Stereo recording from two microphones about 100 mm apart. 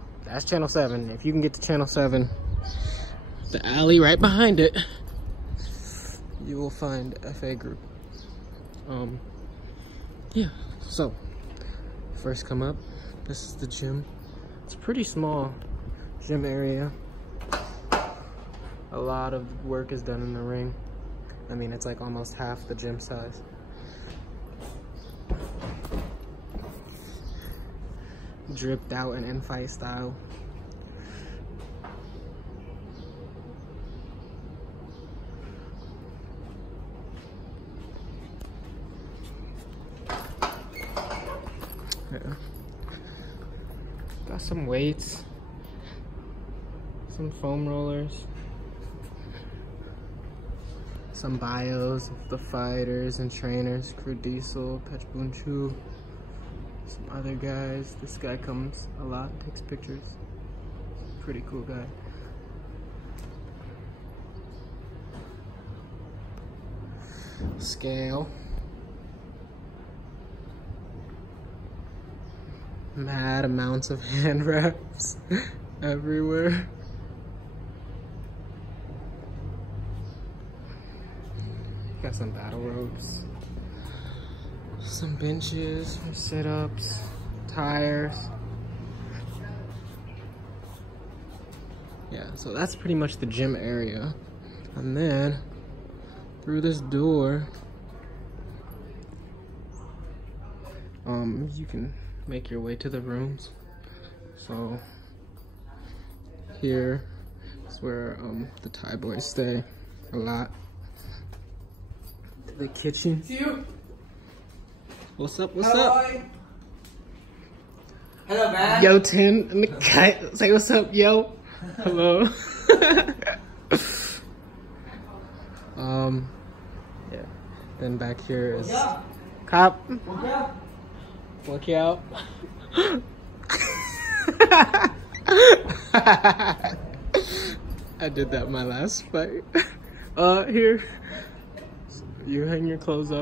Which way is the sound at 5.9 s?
25° right (ahead or behind).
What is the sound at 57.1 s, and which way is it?
Speech, 25° right (ahead or behind).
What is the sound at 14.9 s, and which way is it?
Speech, 20° right (ahead or behind).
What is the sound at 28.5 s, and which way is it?
Speech, 25° right (ahead or behind).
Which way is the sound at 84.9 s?
35° right (ahead or behind).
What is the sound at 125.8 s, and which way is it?
Speech, 35° right (ahead or behind).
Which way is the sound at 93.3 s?
35° right (ahead or behind).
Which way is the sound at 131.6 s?
5° left (ahead or behind).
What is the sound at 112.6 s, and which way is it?
Speech, 25° right (ahead or behind).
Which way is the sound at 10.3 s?
55° right (ahead or behind).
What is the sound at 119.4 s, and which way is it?
Speech, 30° right (ahead or behind).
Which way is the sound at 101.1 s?
30° right (ahead or behind).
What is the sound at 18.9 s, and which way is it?
Speech, 20° right (ahead or behind).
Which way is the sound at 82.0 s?
25° right (ahead or behind).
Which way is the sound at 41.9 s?
35° right (ahead or behind).